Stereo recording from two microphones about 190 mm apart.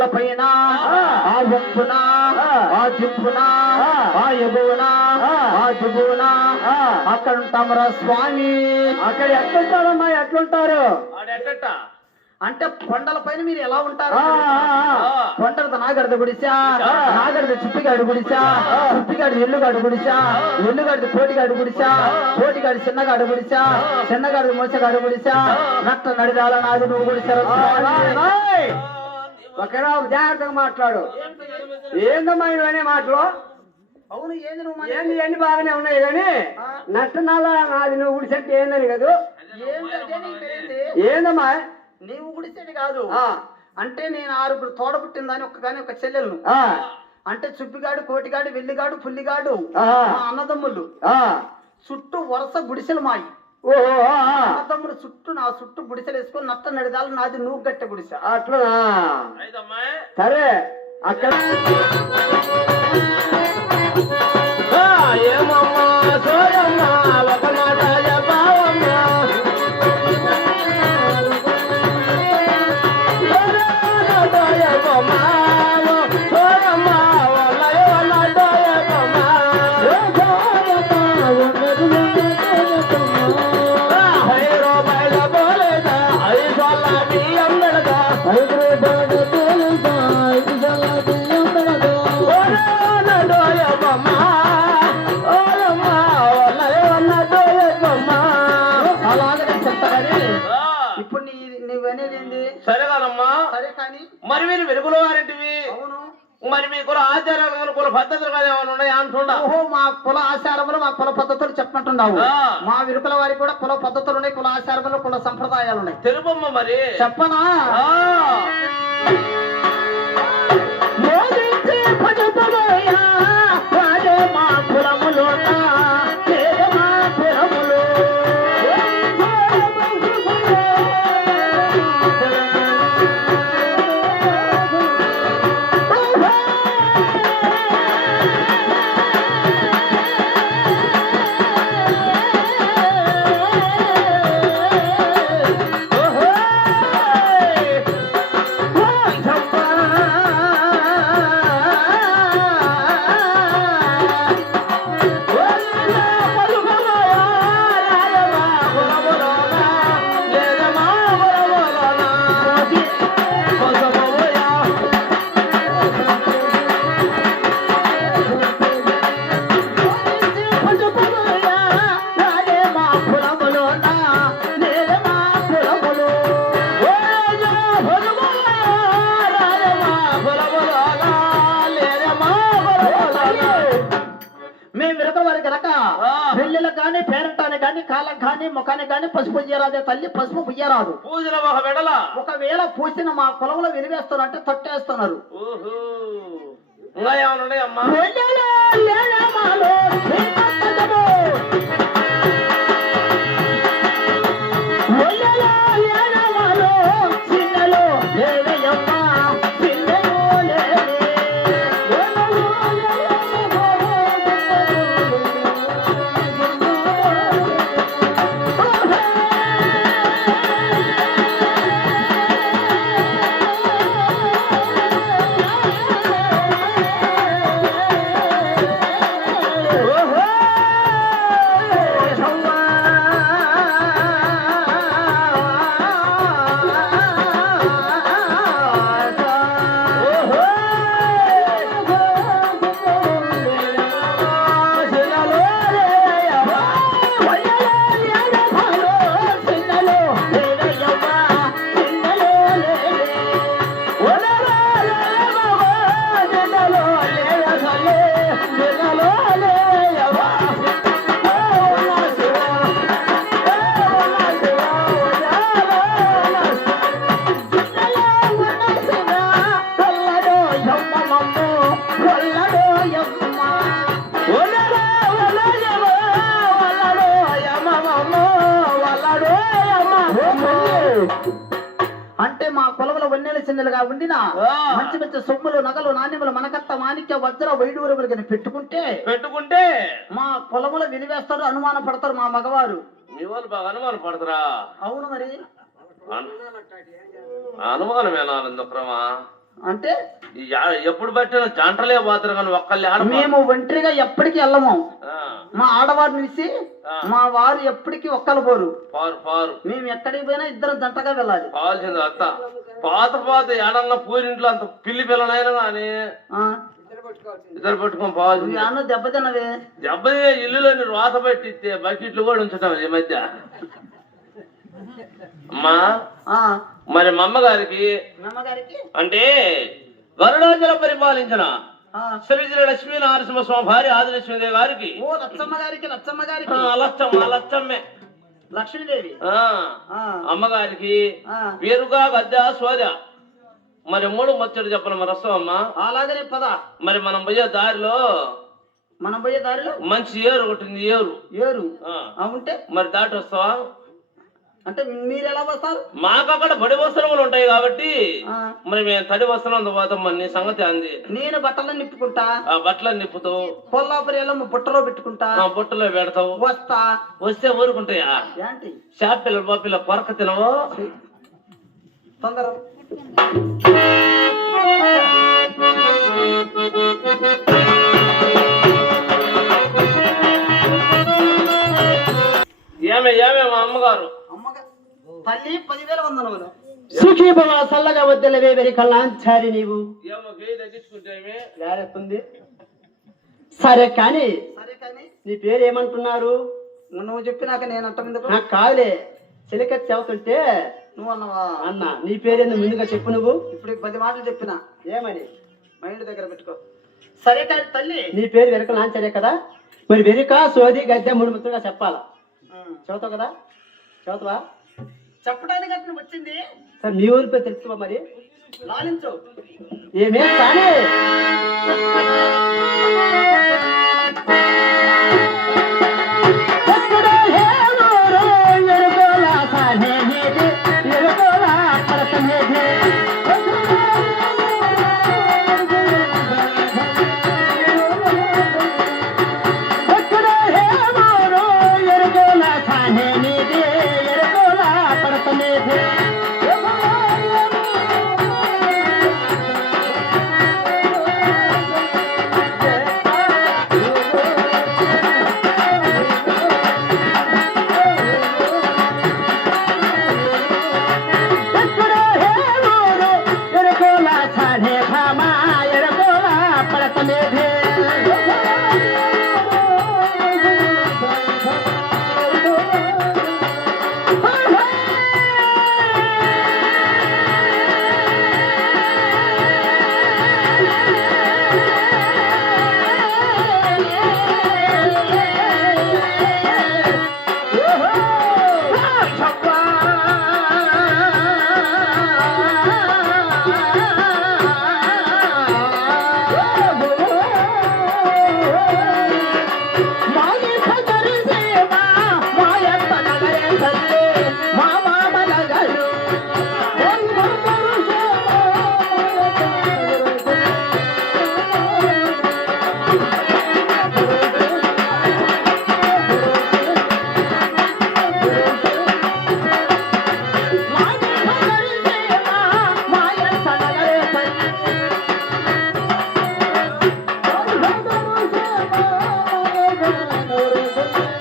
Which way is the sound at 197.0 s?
25° left (ahead or behind).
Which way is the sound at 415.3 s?
30° left (ahead or behind).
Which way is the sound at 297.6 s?
25° left (ahead or behind).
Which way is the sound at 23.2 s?
20° left (ahead or behind).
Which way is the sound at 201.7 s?
20° left (ahead or behind).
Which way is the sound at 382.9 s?
25° left (ahead or behind).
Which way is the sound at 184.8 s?
25° left (ahead or behind).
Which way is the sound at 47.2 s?
20° left (ahead or behind).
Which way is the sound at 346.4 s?
30° left (ahead or behind).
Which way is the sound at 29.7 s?
20° left (ahead or behind).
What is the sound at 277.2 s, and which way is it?
Music, 20° left (ahead or behind).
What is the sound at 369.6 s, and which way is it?
A man's voice, 30° left (ahead or behind).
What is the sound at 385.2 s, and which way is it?
A man's voice, 30° left (ahead or behind).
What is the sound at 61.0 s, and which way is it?
Music, 20° left (ahead or behind).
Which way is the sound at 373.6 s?
30° left (ahead or behind).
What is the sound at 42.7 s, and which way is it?
Speech, 20° left (ahead or behind).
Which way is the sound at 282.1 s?
20° left (ahead or behind).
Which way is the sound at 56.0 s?
25° left (ahead or behind).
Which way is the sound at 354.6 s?
30° left (ahead or behind).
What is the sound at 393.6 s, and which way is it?
A woman's voice, 30° left (ahead or behind).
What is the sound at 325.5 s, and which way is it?
A man's voice, 25° left (ahead or behind).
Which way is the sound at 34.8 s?
20° left (ahead or behind).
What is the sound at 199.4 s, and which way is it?
Speech, 25° left (ahead or behind).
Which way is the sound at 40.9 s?
20° left (ahead or behind).